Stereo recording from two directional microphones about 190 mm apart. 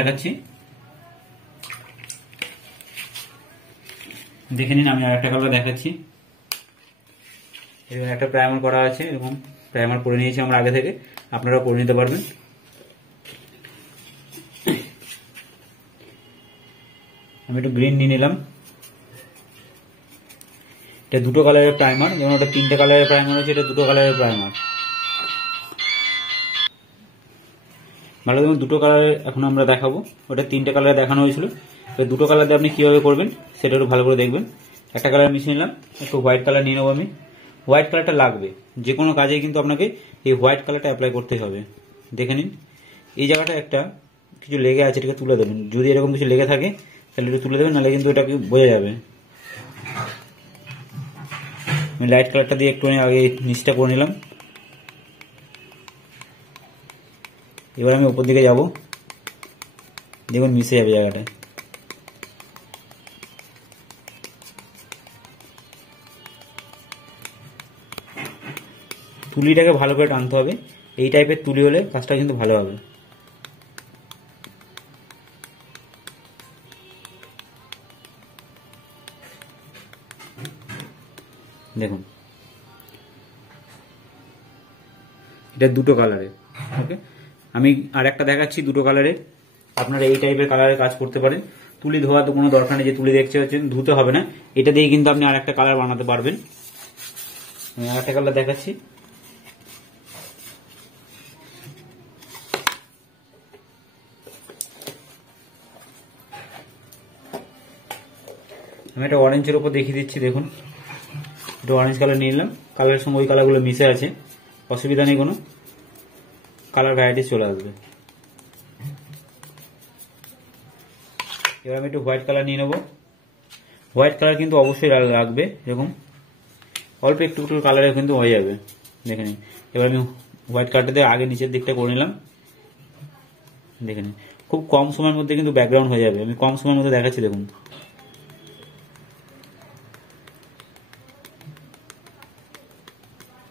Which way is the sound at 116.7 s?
40° left (ahead or behind).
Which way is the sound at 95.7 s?
40° left (ahead or behind).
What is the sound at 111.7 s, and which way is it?
Speech, 45° left (ahead or behind).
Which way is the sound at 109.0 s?
55° left (ahead or behind).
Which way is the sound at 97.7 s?
35° left (ahead or behind).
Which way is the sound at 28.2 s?
35° left (ahead or behind).